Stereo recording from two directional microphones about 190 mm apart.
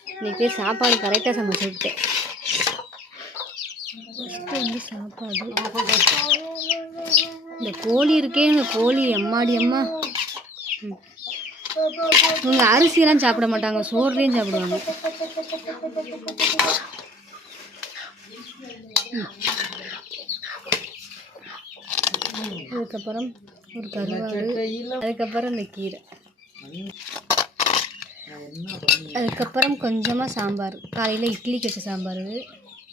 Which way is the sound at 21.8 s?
5° left (ahead or behind).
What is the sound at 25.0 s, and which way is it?
Speech, 5° right (ahead or behind).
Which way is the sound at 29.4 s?
10° right (ahead or behind).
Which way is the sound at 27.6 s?
30° left (ahead or behind).